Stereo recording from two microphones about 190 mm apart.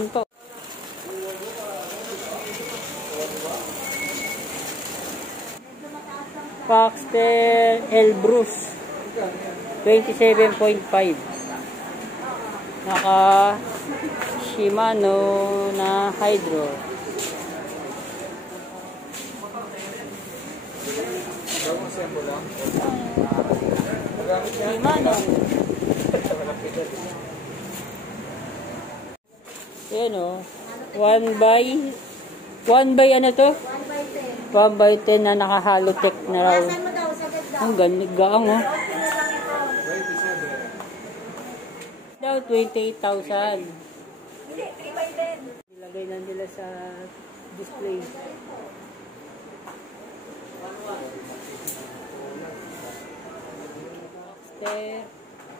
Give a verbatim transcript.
po. Foxtel Elbrus twenty-seven point five. Naka Shimano na Hydro. Shimano. Yan o. one by one by ano to? one by ten na nakahalo tech na raw. Ang ganig gaang o. Daw twenty-eight thousand. Ilagay na nila sa display.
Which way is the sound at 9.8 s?
10° left (ahead or behind).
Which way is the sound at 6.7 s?
10° left (ahead or behind).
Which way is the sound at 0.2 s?
25° left (ahead or behind).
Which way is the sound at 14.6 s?
Centre (ahead or behind).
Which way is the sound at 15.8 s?
5° left (ahead or behind).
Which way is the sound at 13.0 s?
5° left (ahead or behind).